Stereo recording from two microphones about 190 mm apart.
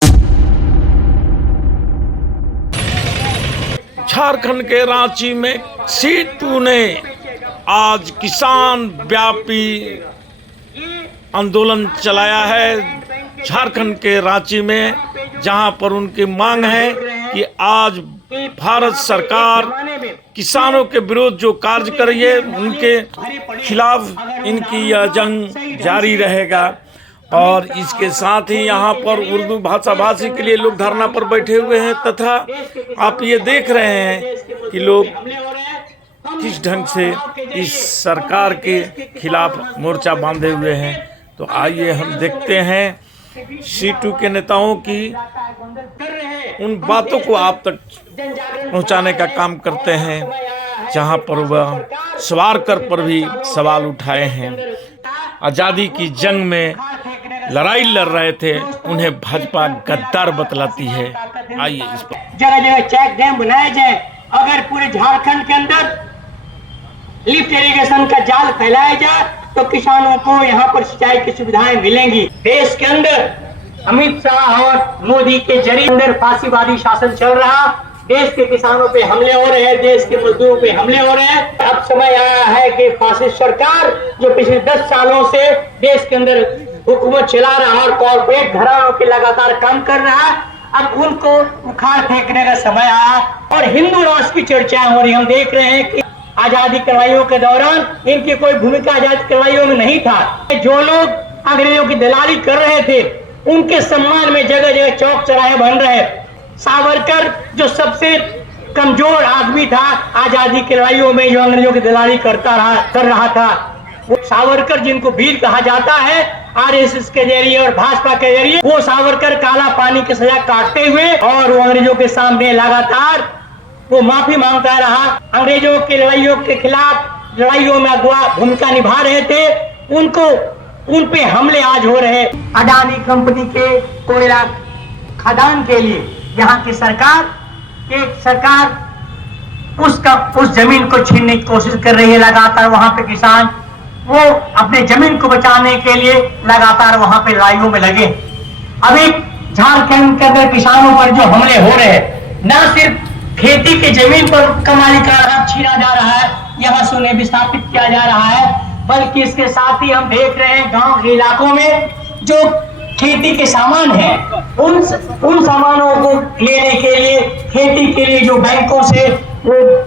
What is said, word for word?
झारखंड के रांची में सी टू ने आज किसान व्यापी आंदोलन चलाया है झारखंड के रांची में, जहां पर उनकी मांग है कि आज भारत सरकार किसानों के विरोध जो कार्य कर रही है उनके खिलाफ इनकी यह जंग जारी रहेगा। और इसके साथ ही यहाँ पर उर्दू भाषा भाषी के लिए लोग धरना पर बैठे हुए हैं, तथा आप ये देख रहे हैं कि लोग किस ढंग से इस सरकार के खिलाफ मोर्चा बांधे हुए हैं। तो आइए हम देखते हैं सी टू के नेताओं की उन बातों को आप तक पहुंचाने का काम करते हैं, जहां पर वह सावरकर पर भी सवाल उठाए हैं। आज़ादी की जंग में लड़ाई लड़ रहे थे, उन्हें भाजपा गद्दार बतलाती है। आइए इस पर जगह जगह चेक डैम बनाए जाए। अगर पूरे झारखंड के अंदर लिफ्ट इरिगेशन का जाल फैलाया जाए तो किसानों को यहाँ पर सिंचाई की सुविधाएं मिलेंगी। देश के अंदर अमित शाह और मोदी के जरिए अंदर फांसीवादी शासन चल रहा, देश के किसानों पे हमले हो रहे हैं, देश के मजदूरों पे हमले हो रहे हैं। अब समय आया है कि फासिस्ट सरकार जो पिछले दस सालों से देश के अंदर हुकूमत चला रहा और कॉर्पोरेट घरानों के लगातार काम कर रहा है, अब उनको उखाड़ फेंकने का समय आया। और हिंदू राष्ट्र की चर्चा हो रही, हम देख रहे हैं कि आजादी करवाइयों के दौरान इनकी कोई भूमिका आजादी करवाइयों में नहीं था। जो लोग अंग्रेजों की दलाली कर रहे थे उनके सम्मान में जगह जगह चौक चौराहे बन रहे। सावरकर जो सबसे कमजोर आदमी था आजादी के लड़ाइयों में, जो अंग्रेजों की दलाली करता रहा कर रहा था, वो सावरकर जिनको वीर कहा जाता है आरएसएस के जरिए और भाजपा के जरिए, वो सावरकर काला पानी की सजा काटते हुए और वो अंग्रेजों के सामने लगातार वो माफी मांगता रहा। अंग्रेजों की लड़ाइयों के खिलाफ लड़ाइयों में अगवा भूमिका निभा रहे थे, उनको उन पे हमले आज हो रहे। अडानी कंपनी के कोयला खदान के लिए यहाँ की सरकार के सरकार उसका उस जमीन को छीनने की कोशिश कर रही है लगातार। वहां पे किसान वो अपने जमीन को बचाने के लिए लगातार वहां पे लड़ाइयों में लगे। अभी झारखंड के अंदर किसानों पर जो हमले हो रहे हैं, न सिर्फ खेती के जमीन पर का मालिकाना छीना जा रहा है, यहाँ से उन्हें विस्थापित किया जा रहा है, बल्कि इसके साथ ही हम देख रहे हैं गांव के इलाकों में जो खेती के सामान है उन उन सामानों को लेने के लिए खेती के लिए जो बैंकों से वो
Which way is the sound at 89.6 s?
50° right (ahead or behind).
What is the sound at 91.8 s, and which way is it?
A man's voice, 45° right (ahead or behind).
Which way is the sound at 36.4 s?
10° right (ahead or behind).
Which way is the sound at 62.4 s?
45° right (ahead or behind).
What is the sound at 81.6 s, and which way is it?
A man's voice, 50° left (ahead or behind).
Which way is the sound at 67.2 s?
40° right (ahead or behind).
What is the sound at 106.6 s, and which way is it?
A man's voice, 40° right (ahead or behind).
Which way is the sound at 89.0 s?
30° right (ahead or behind).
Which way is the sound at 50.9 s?
Centre (ahead or behind).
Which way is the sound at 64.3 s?
45° right (ahead or behind).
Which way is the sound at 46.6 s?
Centre (ahead or behind).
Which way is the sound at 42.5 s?
10° right (ahead or behind).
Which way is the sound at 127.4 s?
40° right (ahead or behind).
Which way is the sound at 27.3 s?
Centre (ahead or behind).